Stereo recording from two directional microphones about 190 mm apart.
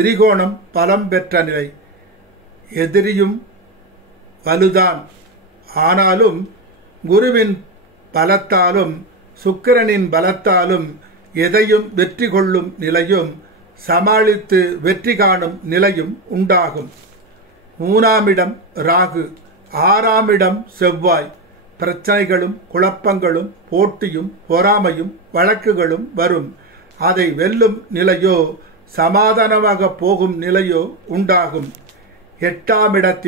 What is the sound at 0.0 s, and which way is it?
A man's voice, 55° right (ahead or behind).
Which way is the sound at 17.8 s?
55° right (ahead or behind).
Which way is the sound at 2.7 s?
50° right (ahead or behind).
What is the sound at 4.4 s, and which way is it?
A man's voice, 50° right (ahead or behind).